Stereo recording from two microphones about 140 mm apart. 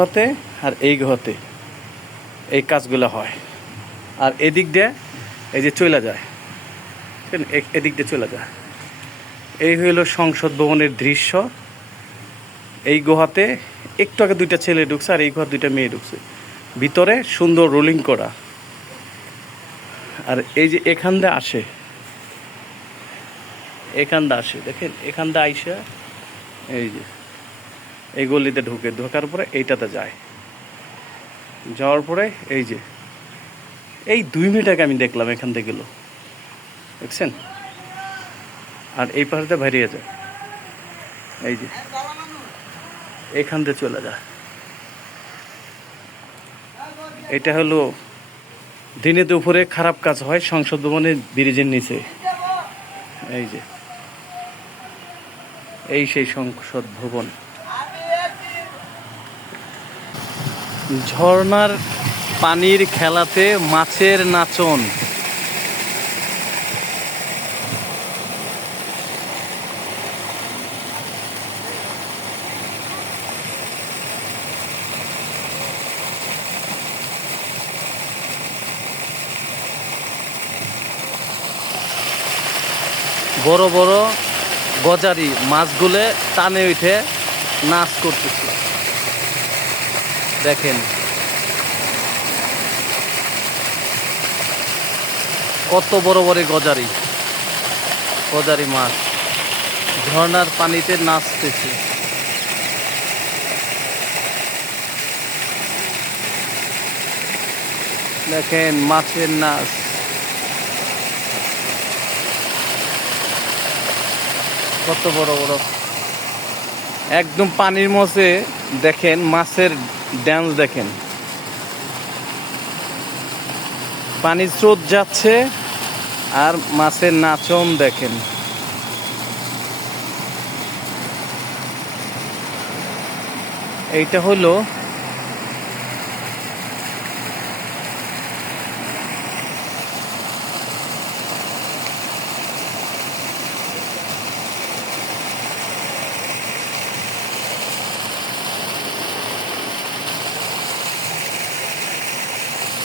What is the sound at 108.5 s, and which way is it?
Speech, 10° right (ahead or behind).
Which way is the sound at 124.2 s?
Centre (ahead or behind).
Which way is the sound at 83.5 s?
5° right (ahead or behind).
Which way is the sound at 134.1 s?
Centre (ahead or behind).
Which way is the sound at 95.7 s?
15° right (ahead or behind).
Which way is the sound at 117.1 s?
Centre (ahead or behind).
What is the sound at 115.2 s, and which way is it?
Speech, 30° right (ahead or behind).